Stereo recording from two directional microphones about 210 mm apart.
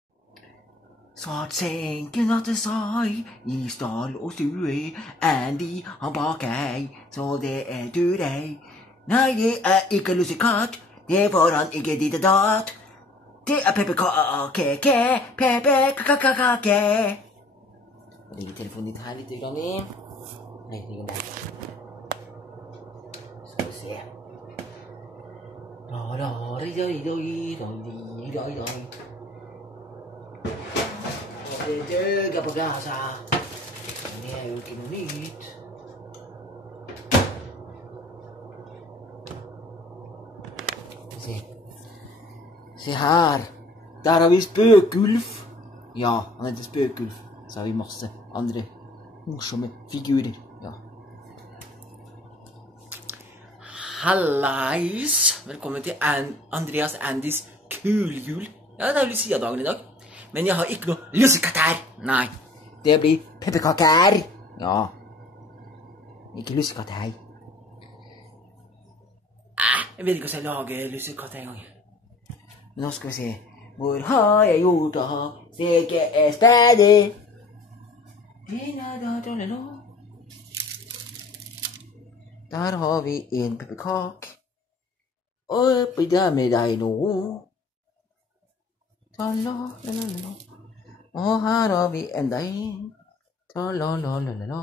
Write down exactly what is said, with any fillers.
Svartsänken åter sig i stall och stue. Andy han bakar så det är du dig. Nej, det är inte lussekatt. Det får han inte dit och dat. Det är pepperkake, pepperkake. Jag lägger telefonen lite här lite grann i. Nej, ligger där. Ska vi se. Da, da, di, di, di, di, di, di. Det döga på Gaza. Men det är ju inte något nytt. Se. Se här. Där har vi Spökulf. Ja, han heter Spökulf. Så har vi masse andra morsomme figurer. Ja. Hallais. Velkommen til An Andreas Andys kuljul. Ja, det er Lucia-dagen i dag. Men jeg har ikke noe lussekatt her. Nei, det blir pepperkaker. Ja. Ikke lussekatt her. Eh, jeg vet ikke hvordan jeg lager lussekatt en gang. Men nå skal vi se. Hvor har jeg gjort å ha steke er spædig? Der har vi en pepperkak. Oppi der med deg nå. Og her har vi enda en. Ta-la-la-la-la-la.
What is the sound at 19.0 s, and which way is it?
Speech, 25° left (ahead or behind).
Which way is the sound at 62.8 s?
20° left (ahead or behind).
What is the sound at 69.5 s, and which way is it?
Speech, 5° right (ahead or behind).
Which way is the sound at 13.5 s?
5° left (ahead or behind).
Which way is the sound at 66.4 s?
20° left (ahead or behind).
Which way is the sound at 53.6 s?
5° right (ahead or behind).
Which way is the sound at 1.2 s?
Centre (ahead or behind).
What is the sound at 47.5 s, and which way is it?
Speech, 20° left (ahead or behind).